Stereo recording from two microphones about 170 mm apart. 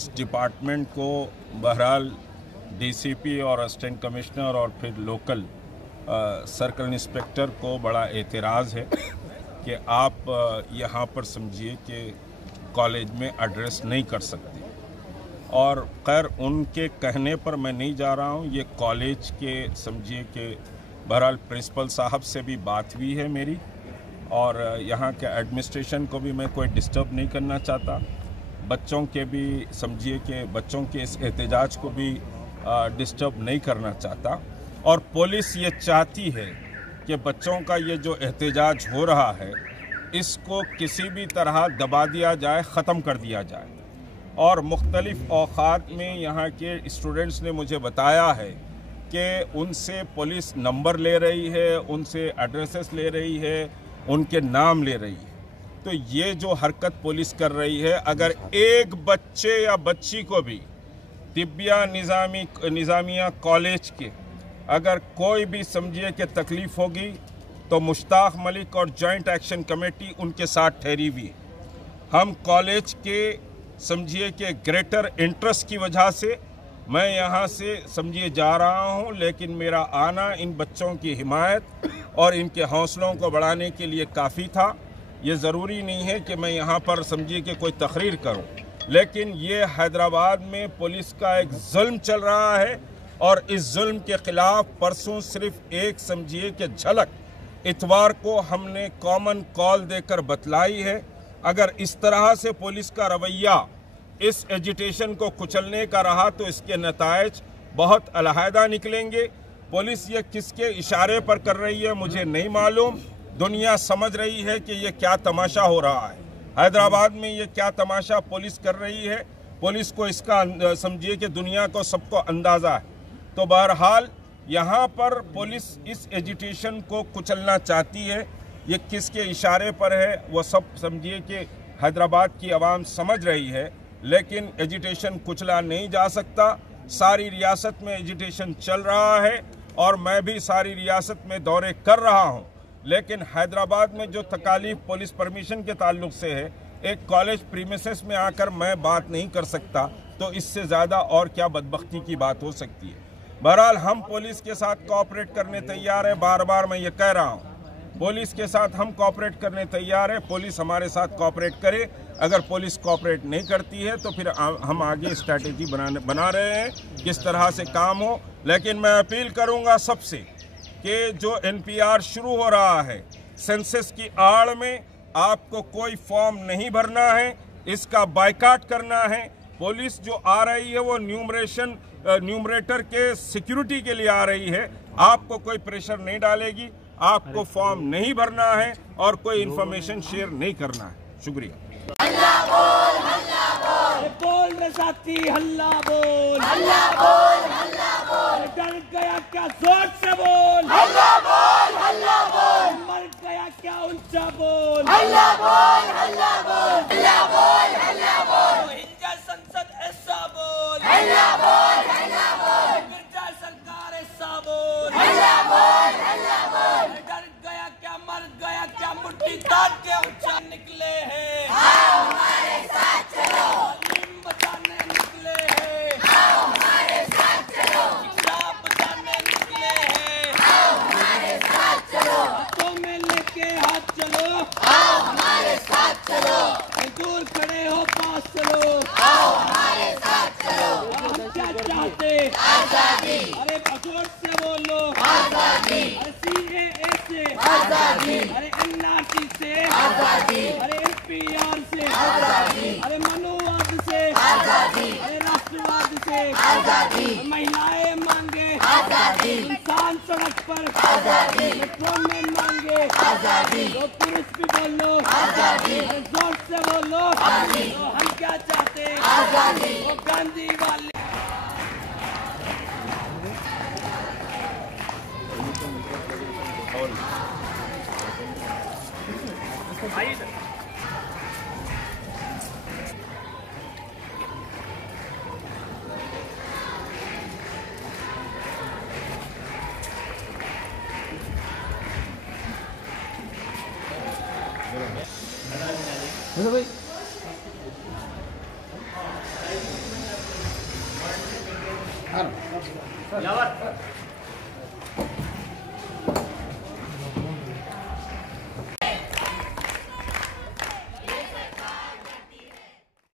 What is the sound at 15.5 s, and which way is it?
Speech, 5° left (ahead or behind).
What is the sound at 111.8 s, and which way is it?
A man's voice, 5° right (ahead or behind).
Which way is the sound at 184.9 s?
10° right (ahead or behind).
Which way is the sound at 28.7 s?
5° right (ahead or behind).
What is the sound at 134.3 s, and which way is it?
A man's voice, 5° left (ahead or behind).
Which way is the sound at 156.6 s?
Centre (ahead or behind).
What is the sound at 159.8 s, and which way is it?
A man's voice, 5° right (ahead or behind).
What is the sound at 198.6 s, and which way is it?
Speech, 45° left (ahead or behind).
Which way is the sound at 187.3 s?
10° right (ahead or behind).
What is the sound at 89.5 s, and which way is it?
A man's voice, centre (ahead or behind).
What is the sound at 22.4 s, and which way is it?
Speech, centre (ahead or behind).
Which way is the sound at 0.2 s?
5° left (ahead or behind).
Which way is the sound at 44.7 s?
Centre (ahead or behind).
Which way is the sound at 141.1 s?
5° right (ahead or behind).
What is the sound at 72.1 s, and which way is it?
Speech, 5° right (ahead or behind).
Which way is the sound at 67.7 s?
5° right (ahead or behind).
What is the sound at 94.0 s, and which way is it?
A man's voice, 5° left (ahead or behind).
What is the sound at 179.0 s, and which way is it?
A man's voice, 10° right (ahead or behind).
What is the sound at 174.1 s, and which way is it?
A man's voice, 5° right (ahead or behind).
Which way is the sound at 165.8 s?
Centre (ahead or behind).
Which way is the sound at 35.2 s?
Centre (ahead or behind).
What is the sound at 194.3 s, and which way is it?
Speech, 45° left (ahead or behind).